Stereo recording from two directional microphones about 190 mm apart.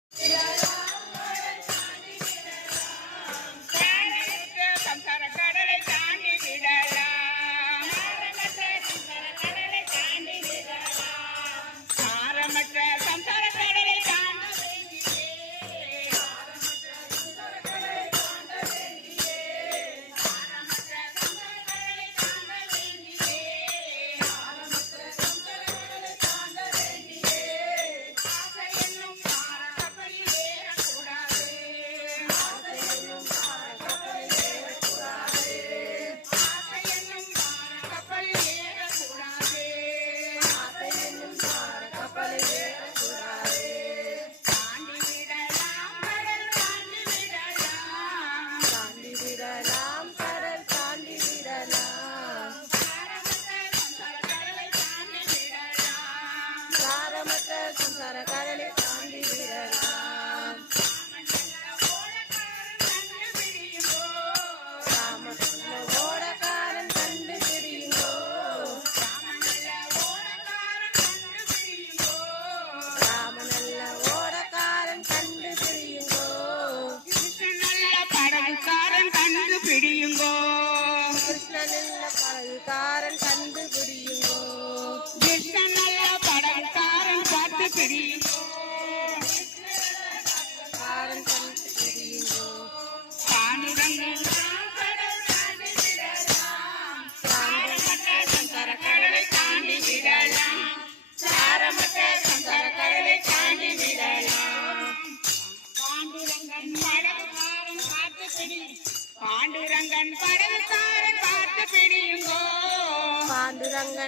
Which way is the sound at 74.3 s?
15° left (ahead or behind).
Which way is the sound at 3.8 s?
40° left (ahead or behind).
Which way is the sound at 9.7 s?
40° left (ahead or behind).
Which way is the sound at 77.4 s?
35° left (ahead or behind).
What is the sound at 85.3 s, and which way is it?
Music, 25° left (ahead or behind).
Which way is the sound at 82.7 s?
5° left (ahead or behind).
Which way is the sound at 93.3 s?
35° left (ahead or behind).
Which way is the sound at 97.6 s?
30° left (ahead or behind).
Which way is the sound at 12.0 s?
40° left (ahead or behind).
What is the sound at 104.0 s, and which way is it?
Music, 5° right (ahead or behind).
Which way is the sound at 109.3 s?
30° left (ahead or behind).